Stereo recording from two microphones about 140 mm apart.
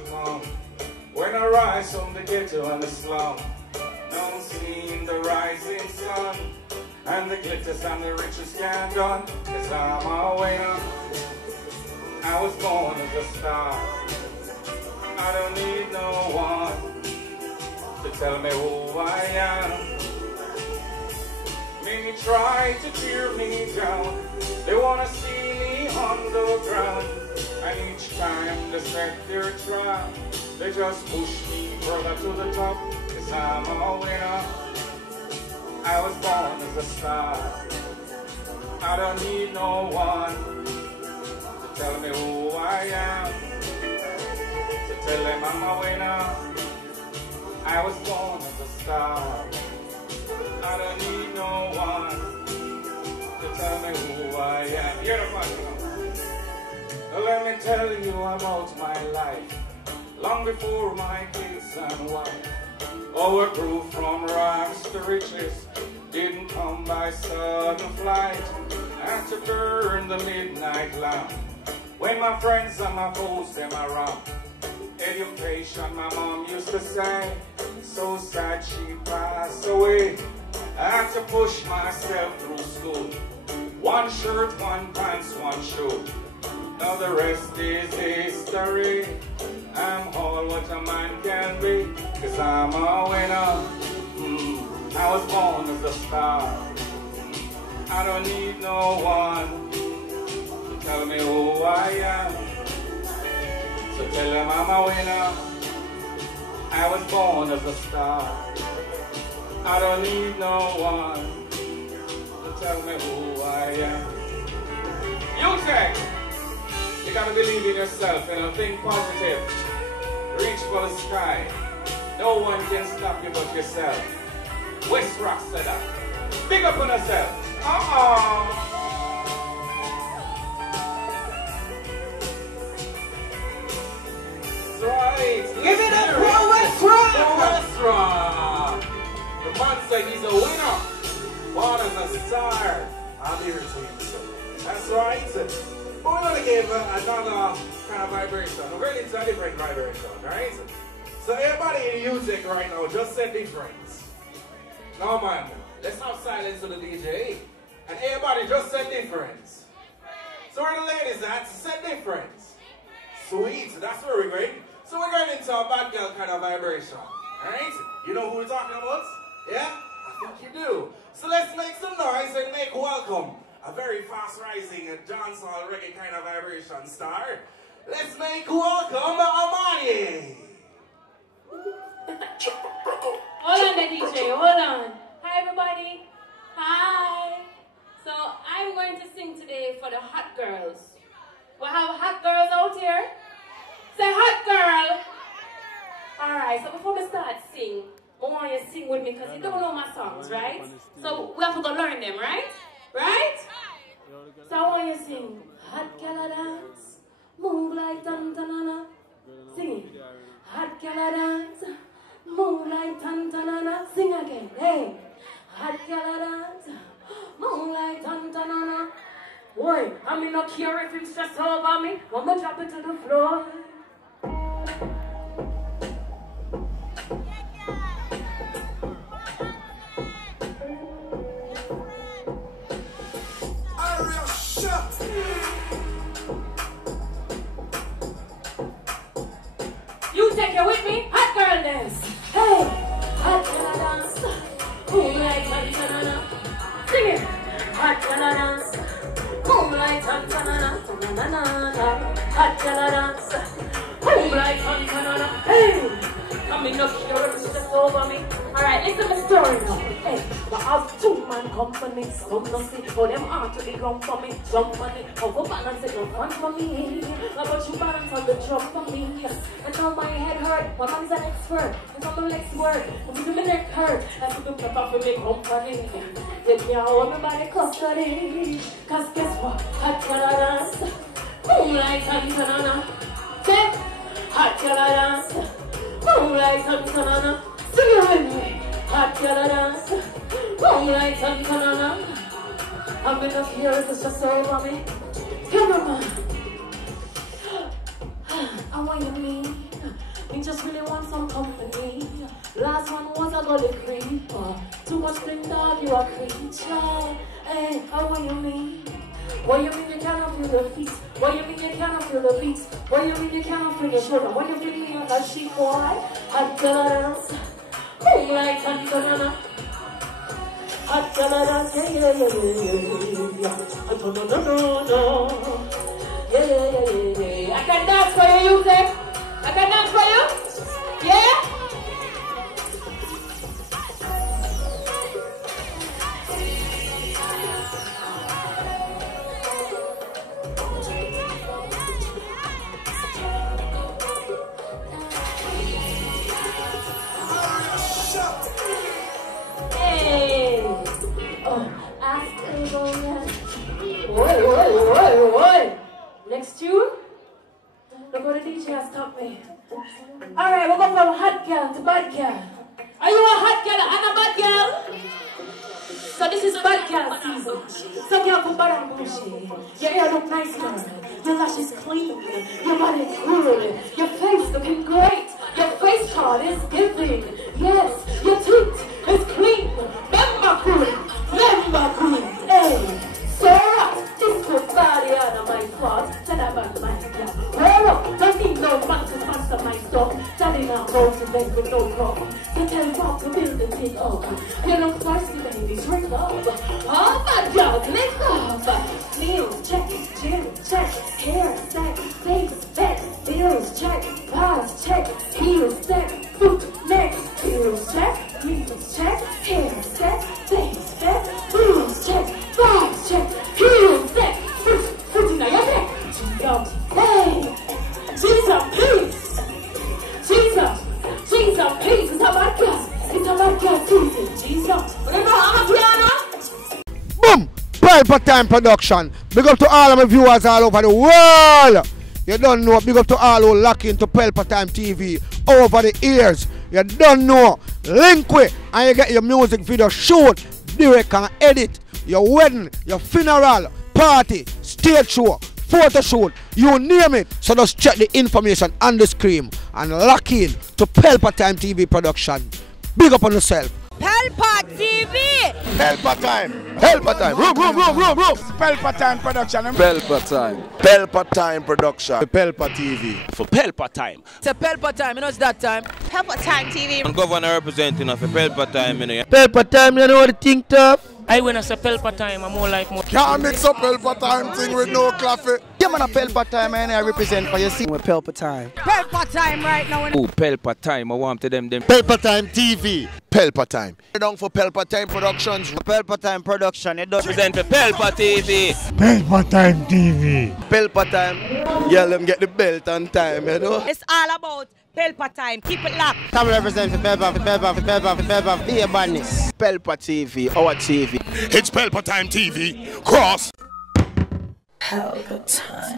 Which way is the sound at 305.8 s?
25° right (ahead or behind).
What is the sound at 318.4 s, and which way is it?
Speech, 35° left (ahead or behind).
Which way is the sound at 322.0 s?
15° right (ahead or behind).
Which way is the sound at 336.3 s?
25° right (ahead or behind).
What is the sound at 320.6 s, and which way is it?
Music, 20° right (ahead or behind).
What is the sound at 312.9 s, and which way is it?
Music, 25° right (ahead or behind).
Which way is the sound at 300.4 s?
20° right (ahead or behind).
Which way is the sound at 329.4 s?
25° right (ahead or behind).